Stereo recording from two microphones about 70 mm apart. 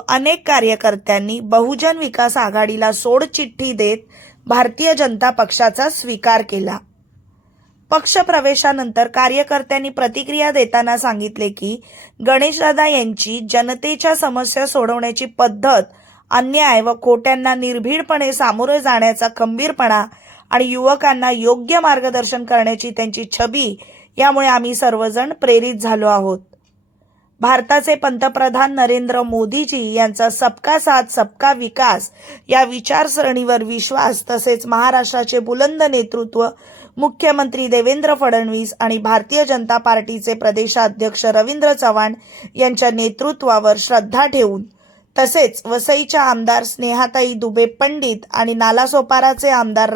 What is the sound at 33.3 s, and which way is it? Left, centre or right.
Speech, right.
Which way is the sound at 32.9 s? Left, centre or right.
Right.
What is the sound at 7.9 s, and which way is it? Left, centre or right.
Speech, right.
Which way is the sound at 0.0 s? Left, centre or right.
Right.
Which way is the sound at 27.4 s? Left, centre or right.
Right.